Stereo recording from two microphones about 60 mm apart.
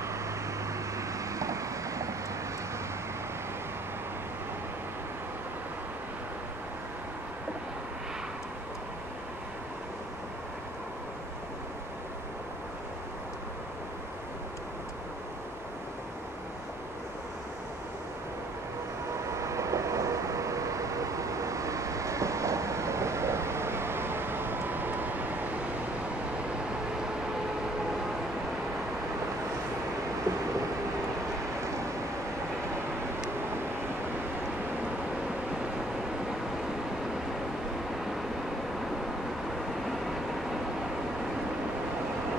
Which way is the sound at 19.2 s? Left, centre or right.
Right.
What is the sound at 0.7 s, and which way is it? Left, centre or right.
Vehicle, right.